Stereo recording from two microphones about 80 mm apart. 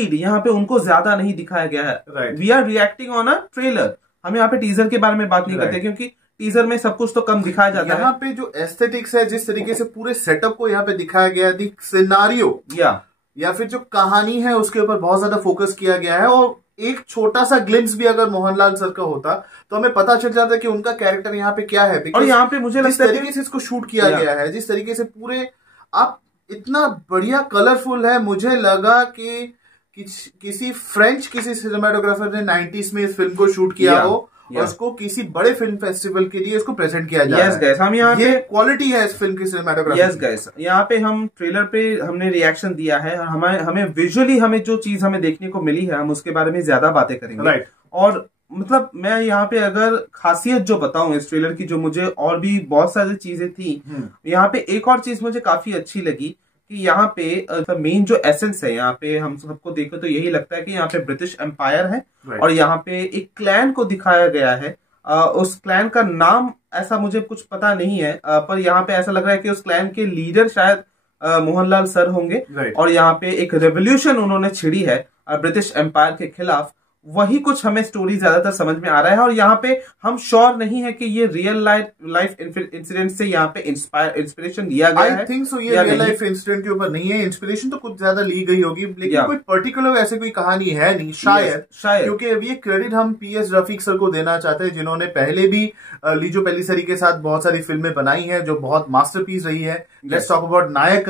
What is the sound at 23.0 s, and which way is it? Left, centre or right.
Speech, right.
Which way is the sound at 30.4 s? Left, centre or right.
Right.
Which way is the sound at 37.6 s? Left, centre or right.
Left.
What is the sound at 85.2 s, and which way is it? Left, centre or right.
Speech, right.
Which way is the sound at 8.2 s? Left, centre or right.
Right.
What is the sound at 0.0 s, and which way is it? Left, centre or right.
Speech, left.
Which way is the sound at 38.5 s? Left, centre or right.
Right.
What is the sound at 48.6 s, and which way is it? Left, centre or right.
Speech, left.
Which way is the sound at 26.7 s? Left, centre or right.
Right.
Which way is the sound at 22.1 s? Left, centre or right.
Left.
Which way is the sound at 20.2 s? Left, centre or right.
Right.